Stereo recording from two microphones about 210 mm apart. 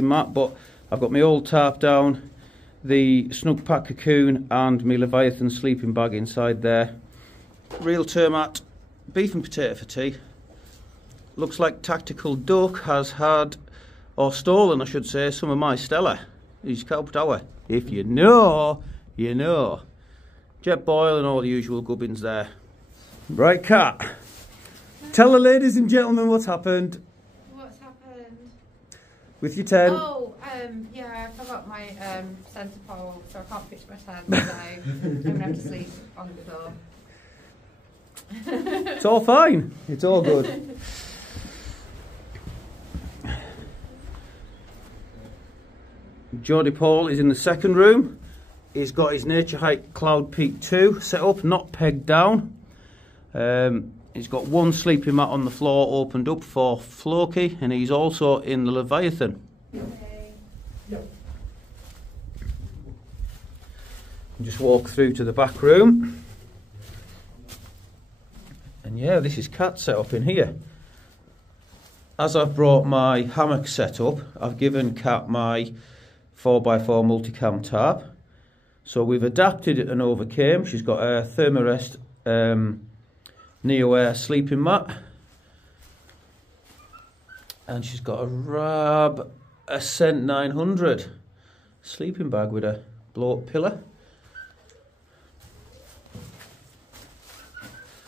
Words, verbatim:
mat, but I've got my old tarp down, the Snugpak cocoon and my Leviathan sleeping bag inside there. Real Termat beef and potato for tea. Looks like Tactical Duck has had, or stolen I should say, some of my Stella. He's helped our. If you know, you know. Jet boil and all the usual gubbins there. Right, Kat. Tell the ladies and gentlemen what's happened. What's happened? With your tent. Oh, um, yeah, I forgot my um, centre pole, so I can't pitch my tent, so I'm going to have to sleep on the floor. It's all fine. It's all good. Geordie Paul is in the second room. He's got his Nature Hike Cloud Peak two set up, not pegged down. Um, he's got one sleeping mat on the floor opened up for Floki, and he's also in the Leviathan. Okay. Yep. Just walk through to the back room. And yeah, this is Kat set up in here. As I've brought my hammock set up, I've given Kat my four by four multicam tarp. So we've adapted it and overcame. She's got a Thermarest um, Neo Air sleeping mat. And she's got a Rab Ascent nine hundred sleeping bag with a blow-up pillow.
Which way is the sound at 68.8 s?
5° left (ahead or behind).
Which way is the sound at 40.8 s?
Centre (ahead or behind).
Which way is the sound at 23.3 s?
10° left (ahead or behind).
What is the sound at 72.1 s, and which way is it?
Speech, centre (ahead or behind).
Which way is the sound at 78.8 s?
5° left (ahead or behind).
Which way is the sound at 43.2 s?
10° left (ahead or behind).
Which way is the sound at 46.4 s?
10° left (ahead or behind).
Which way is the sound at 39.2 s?
10° left (ahead or behind).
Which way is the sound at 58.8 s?
Centre (ahead or behind).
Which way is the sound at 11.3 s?
Centre (ahead or behind).